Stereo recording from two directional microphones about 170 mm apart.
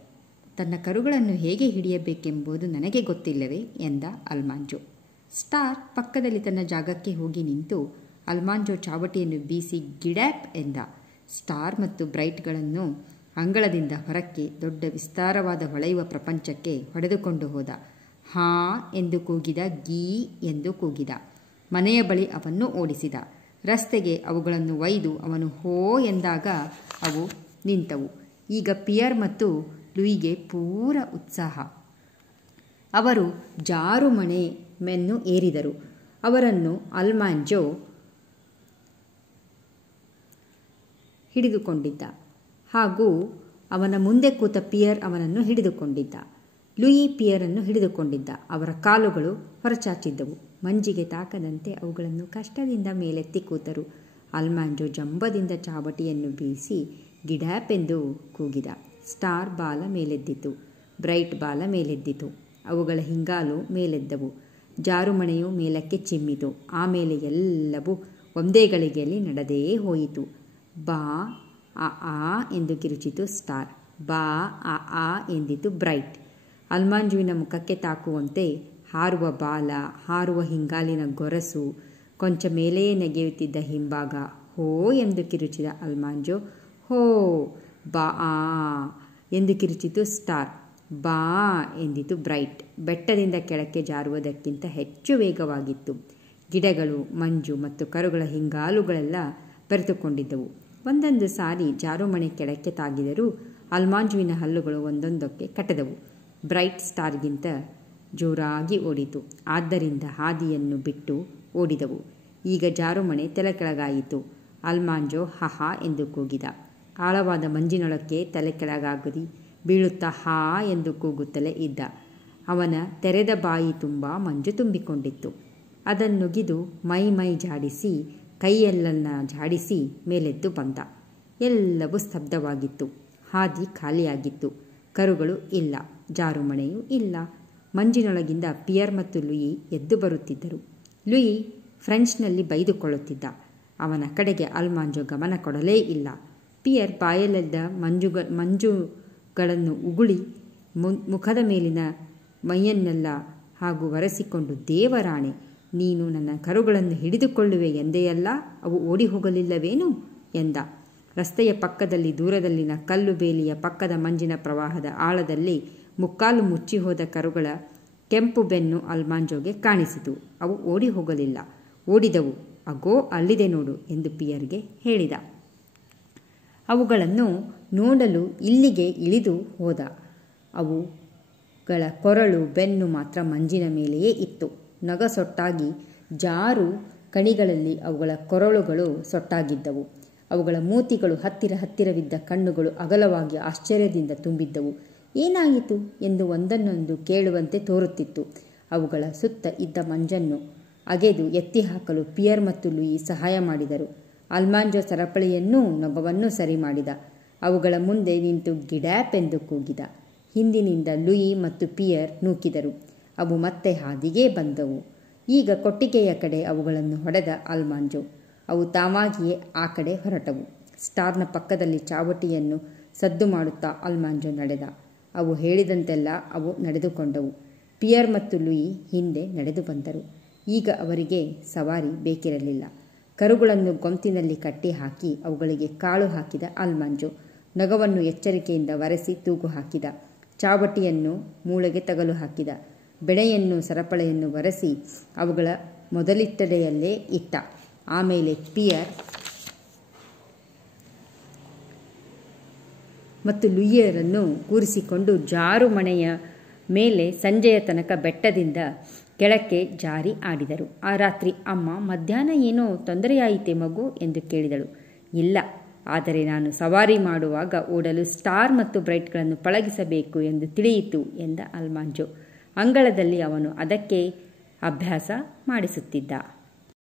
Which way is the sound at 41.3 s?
20° left (ahead or behind).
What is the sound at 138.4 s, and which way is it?
A woman's voice, 15° left (ahead or behind).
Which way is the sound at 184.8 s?
20° left (ahead or behind).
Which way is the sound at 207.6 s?
20° left (ahead or behind).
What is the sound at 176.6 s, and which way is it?
A woman's voice, 10° left (ahead or behind).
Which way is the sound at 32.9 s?
20° left (ahead or behind).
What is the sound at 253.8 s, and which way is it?
A woman's voice, 20° left (ahead or behind).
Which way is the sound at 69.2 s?
20° left (ahead or behind).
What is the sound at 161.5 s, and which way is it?
A woman's voice, 20° left (ahead or behind).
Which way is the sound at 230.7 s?
20° left (ahead or behind).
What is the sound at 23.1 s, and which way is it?
A woman's voice, 25° left (ahead or behind).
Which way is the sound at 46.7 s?
20° left (ahead or behind).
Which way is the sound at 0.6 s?
25° left (ahead or behind).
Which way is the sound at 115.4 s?
20° left (ahead or behind).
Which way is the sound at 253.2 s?
20° left (ahead or behind).